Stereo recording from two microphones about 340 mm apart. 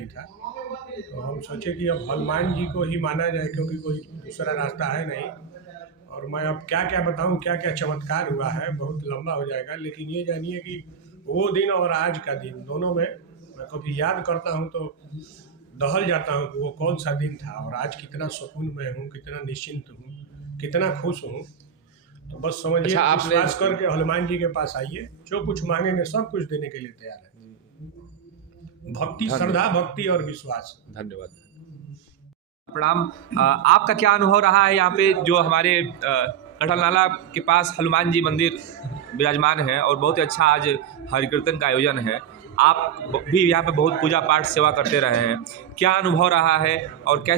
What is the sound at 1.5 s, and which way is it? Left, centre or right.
Speech, left.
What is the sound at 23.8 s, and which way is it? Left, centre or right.
A man's voice, left.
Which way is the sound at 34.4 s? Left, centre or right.
Left.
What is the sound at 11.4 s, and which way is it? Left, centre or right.
Speech, left.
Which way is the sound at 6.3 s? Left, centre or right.
Left.